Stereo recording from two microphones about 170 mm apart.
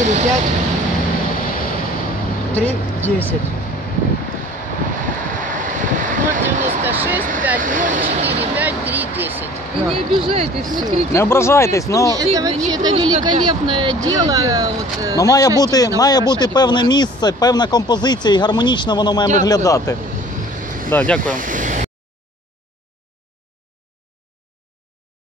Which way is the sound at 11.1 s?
15° left (ahead or behind).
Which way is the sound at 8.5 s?
10° right (ahead or behind).